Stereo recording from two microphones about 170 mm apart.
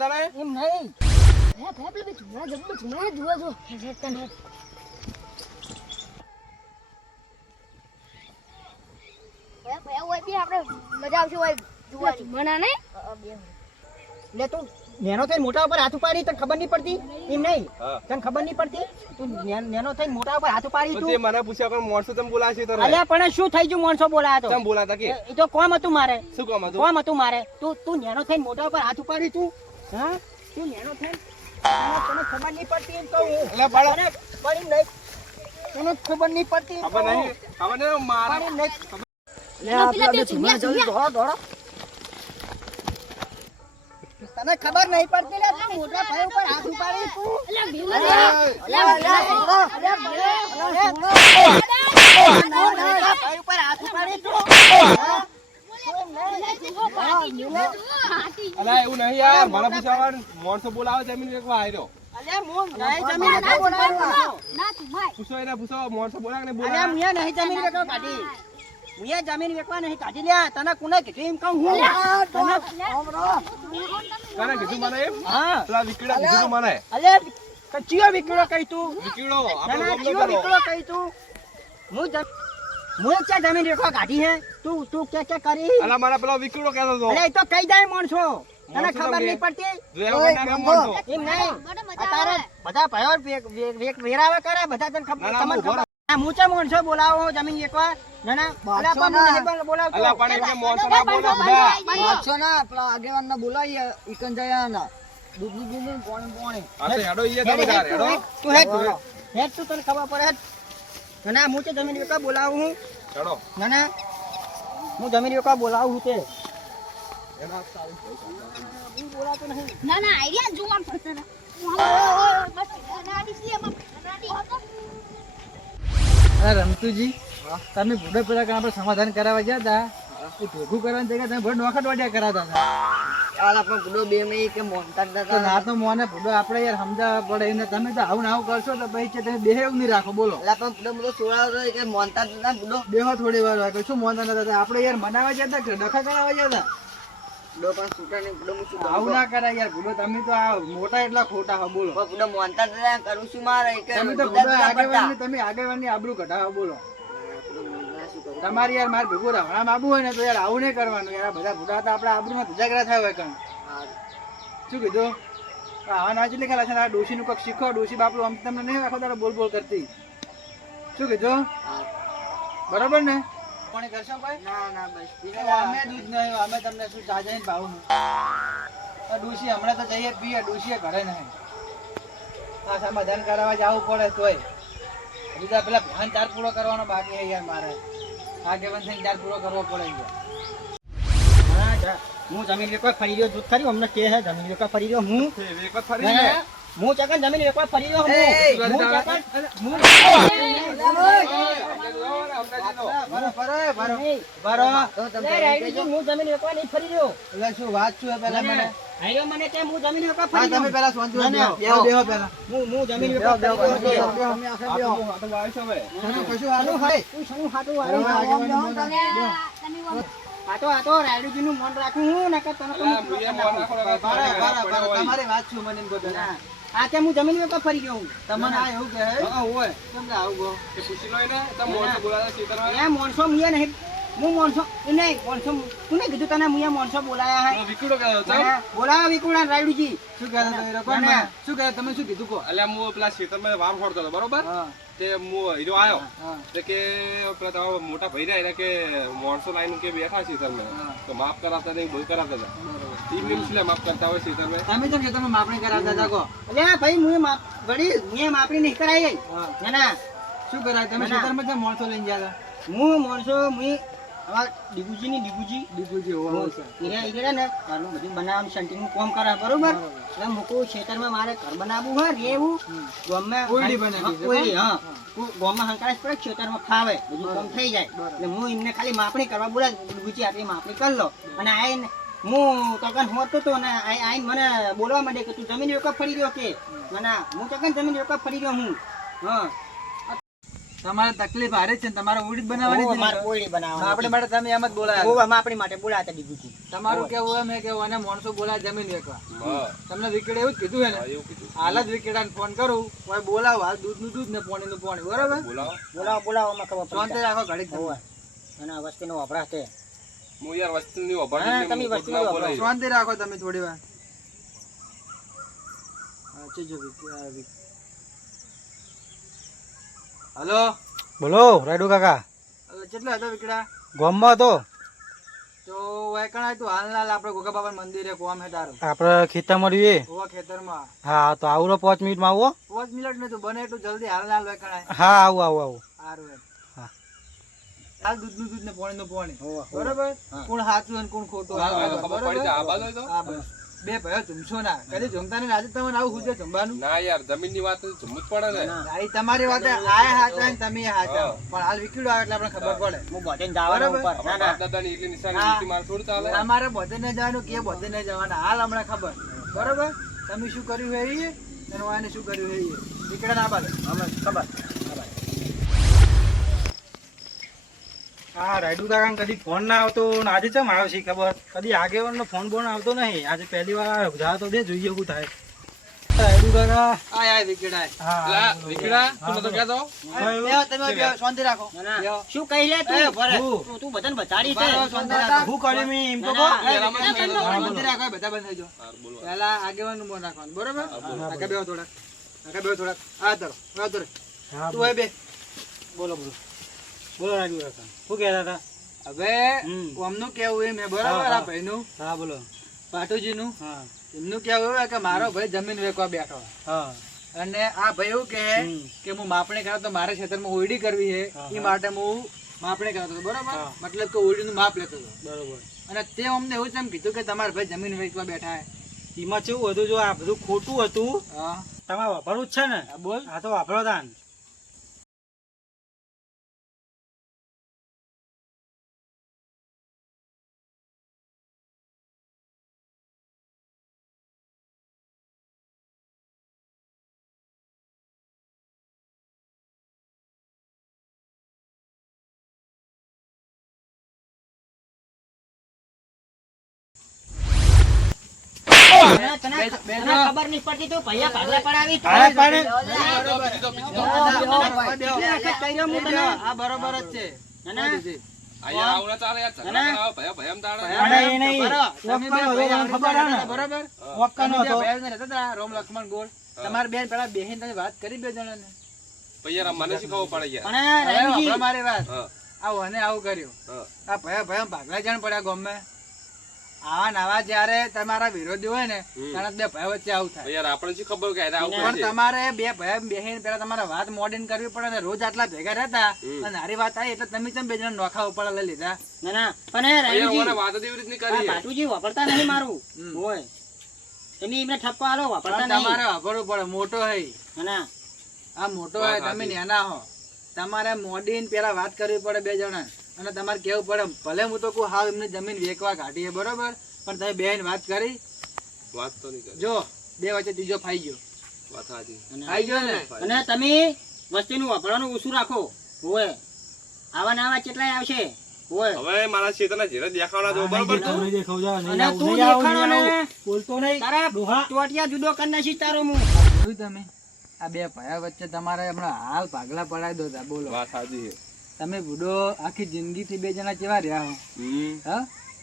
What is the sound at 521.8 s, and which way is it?
Speech, 5° left (ahead or behind).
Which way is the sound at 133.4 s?
45° right (ahead or behind).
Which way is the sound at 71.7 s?
5° left (ahead or behind).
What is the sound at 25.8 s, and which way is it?
Speech, centre (ahead or behind).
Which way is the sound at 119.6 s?
90° right.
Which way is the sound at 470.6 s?
5° left (ahead or behind).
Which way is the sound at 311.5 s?
5° left (ahead or behind).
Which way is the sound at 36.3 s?
35° right (ahead or behind).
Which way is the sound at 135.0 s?
15° right (ahead or behind).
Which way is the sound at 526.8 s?
10° right (ahead or behind).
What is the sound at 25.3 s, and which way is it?
Speech, 25° right (ahead or behind).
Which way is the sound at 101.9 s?
5° right (ahead or behind).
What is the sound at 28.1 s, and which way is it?
Speech, 40° right (ahead or behind).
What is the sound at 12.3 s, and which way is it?
Speech, 45° right (ahead or behind).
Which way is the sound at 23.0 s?
5° right (ahead or behind).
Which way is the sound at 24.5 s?
55° right (ahead or behind).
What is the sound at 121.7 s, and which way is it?
Speech, centre (ahead or behind).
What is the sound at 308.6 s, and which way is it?
Speech, 10° left (ahead or behind).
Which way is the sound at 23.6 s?
25° right (ahead or behind).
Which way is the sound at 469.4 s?
15° right (ahead or behind).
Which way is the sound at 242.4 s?
45° right (ahead or behind).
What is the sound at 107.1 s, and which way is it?
Speech, 35° right (ahead or behind).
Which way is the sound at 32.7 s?
45° right (ahead or behind).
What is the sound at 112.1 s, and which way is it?
Speech, 25° right (ahead or behind).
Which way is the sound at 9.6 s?
20° right (ahead or behind).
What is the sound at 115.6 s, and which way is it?
Speech, 15° left (ahead or behind).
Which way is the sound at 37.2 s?
10° right (ahead or behind).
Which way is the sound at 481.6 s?
Centre (ahead or behind).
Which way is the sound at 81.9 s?
5° left (ahead or behind).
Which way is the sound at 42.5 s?
Centre (ahead or behind).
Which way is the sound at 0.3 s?
Centre (ahead or behind).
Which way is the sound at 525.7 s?
65° right (ahead or behind).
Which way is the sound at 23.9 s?
Centre (ahead or behind).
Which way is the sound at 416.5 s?
10° right (ahead or behind).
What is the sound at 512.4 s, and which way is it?
Speech, centre (ahead or behind).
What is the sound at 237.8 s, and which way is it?
Speech, 50° right (ahead or behind).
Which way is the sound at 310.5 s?
20° right (ahead or behind).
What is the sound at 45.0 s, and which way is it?
Speech, 30° right (ahead or behind).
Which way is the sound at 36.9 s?
25° right (ahead or behind).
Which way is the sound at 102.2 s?
25° right (ahead or behind).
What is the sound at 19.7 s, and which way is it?
Speech, 25° right (ahead or behind).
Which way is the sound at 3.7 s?
5° left (ahead or behind).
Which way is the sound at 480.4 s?
15° right (ahead or behind).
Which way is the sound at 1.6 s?
20° right (ahead or behind).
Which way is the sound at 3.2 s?
20° right (ahead or behind).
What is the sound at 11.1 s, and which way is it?
Speech, 15° right (ahead or behind).